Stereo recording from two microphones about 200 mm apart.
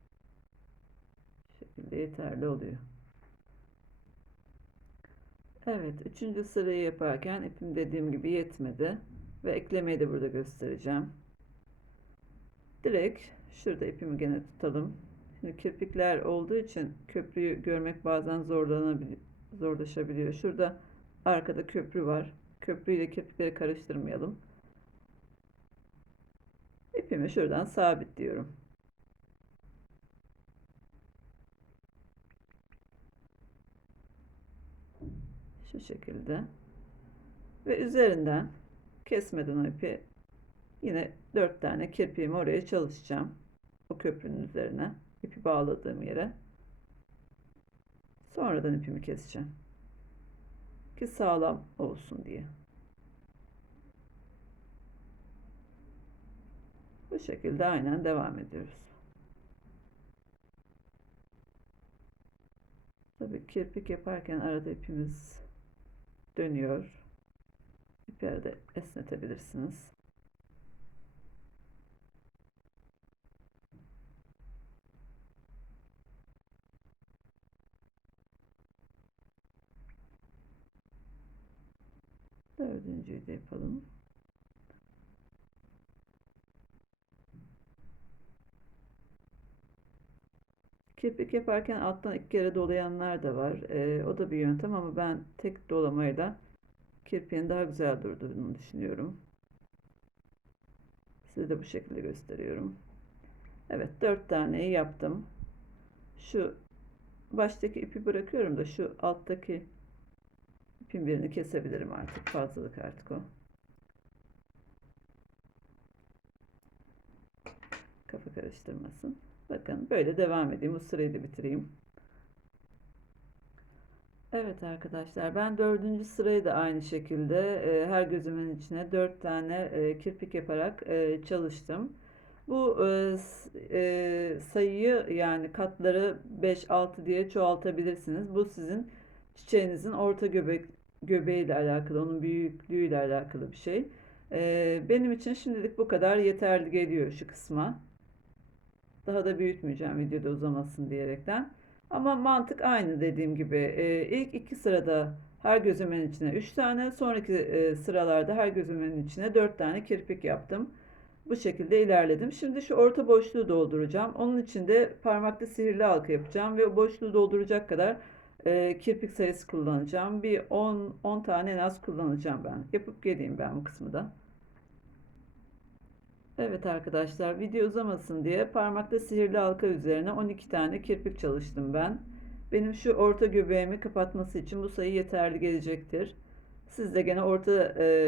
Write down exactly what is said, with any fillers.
Bu şekilde yeterli oluyor. Evet, üçüncü sırayı yaparken ipim dediğim gibi yetmedi ve eklemeyi de burada göstereceğim. Direkt şurada ipimi gene tutalım. Şimdi kirpikler olduğu için köprüyü görmek bazen zorlanabiliyor, zorlaşabiliyor. Şurada arkada köprü var. Köprüyle kirpikleri karıştırmayalım. İpimi şuradan sabitliyorum. Şu şekilde. Ve üzerinden kesmeden o ipi yine dört tane kirpiğimi oraya çalışacağım. O köprünün üzerine. İpi bağladığım yere. Sonradan ipimi keseceğim. Ki sağlam olsun diye. Bu şekilde aynen devam ediyoruz. Tabii kirpik yaparken arada ipimiz dönüyor. İpi arada esnetebilirsiniz. Dördüncüyü de yapalım. Kirpik yaparken alttan iki kere dolayanlar da var. Ee, o da bir yöntem ama ben tek dolamayla kirpiğin daha güzel durduğunu düşünüyorum. Size de bu şekilde gösteriyorum. Evet, dört taneyi yaptım. Şu baştaki ipi bırakıyorum da şu alttaki ipin birini kesebilirim artık. Fazlalık artık o. Kafa karıştırmasın. Bakın böyle devam edeyim. Bu sırayı da bitireyim. Evet arkadaşlar, ben dördüncü sırayı da aynı şekilde e, her gözümün içine dört tane e, kirpik yaparak e, çalıştım. Bu e, e, sayıyı yani katları beş altı diye çoğaltabilirsiniz. Bu sizin çiçeğinizin orta göbek göbeğiyle alakalı, onun büyüklüğüyle alakalı bir şey. E, benim için şimdilik bu kadar yeterli geliyor şu kısma. Daha da büyütmeyeceğim videoda uzamasın diyerekten. Ama mantık aynı dediğim gibi. E, ilk iki sırada her gözümün içine üç tane, sonraki e, sıralarda her gözümün içine dört tane kirpik yaptım. Bu şekilde ilerledim. Şimdi şu orta boşluğu dolduracağım. Onun için de parmakta sihirli halka yapacağım ve o boşluğu dolduracak kadar e, kirpik sayısı kullanacağım. Bir on on tane en az kullanacağım ben. Yapıp geleyim ben bu kısmı da. Evet arkadaşlar, video uzamasın diye parmakta sihirli halka üzerine on iki tane kirpik çalıştım ben. Benim şu orta göbeğimi kapatması için bu sayı yeterli gelecektir. Siz de gene orta e,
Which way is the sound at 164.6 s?
40° right (ahead or behind).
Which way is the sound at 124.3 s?
30° right (ahead or behind).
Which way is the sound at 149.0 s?
35° right (ahead or behind).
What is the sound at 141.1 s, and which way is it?
Speech, 35° right (ahead or behind).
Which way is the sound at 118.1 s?
35° right (ahead or behind).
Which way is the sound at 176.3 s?
30° right (ahead or behind).